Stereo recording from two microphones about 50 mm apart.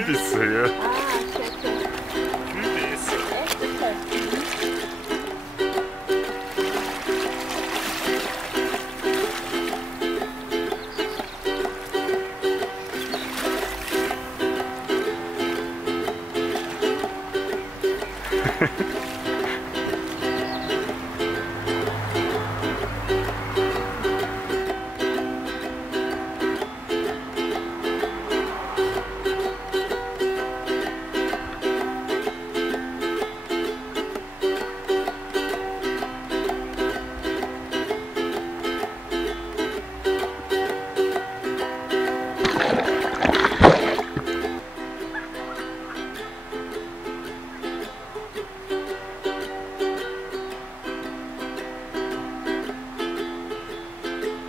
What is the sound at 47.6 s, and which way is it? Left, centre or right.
Music, centre.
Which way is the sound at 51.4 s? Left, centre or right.
Centre.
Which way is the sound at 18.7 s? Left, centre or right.
Centre.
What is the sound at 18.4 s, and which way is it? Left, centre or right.
Speech, left.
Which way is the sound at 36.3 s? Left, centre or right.
Centre.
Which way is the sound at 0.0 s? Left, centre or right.
Centre.